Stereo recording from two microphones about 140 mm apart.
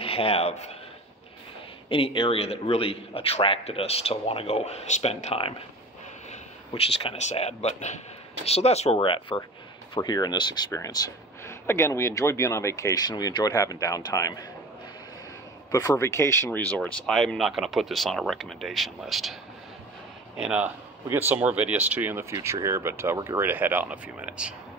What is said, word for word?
have any area that really attracted us to want to go spend time, which is kind of sad. But so that's where we're at for, for here in this experience. Again, we enjoyed being on vacation. We enjoyed having downtime. But for vacation resorts, I'm not going to put this on a recommendation list. And uh, we'll get some more videos to you in the future here, but uh, we're getting ready to head out in a few minutes.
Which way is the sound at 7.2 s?
50° left (ahead or behind).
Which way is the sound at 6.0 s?
55° left (ahead or behind).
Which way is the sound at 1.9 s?
40° left (ahead or behind).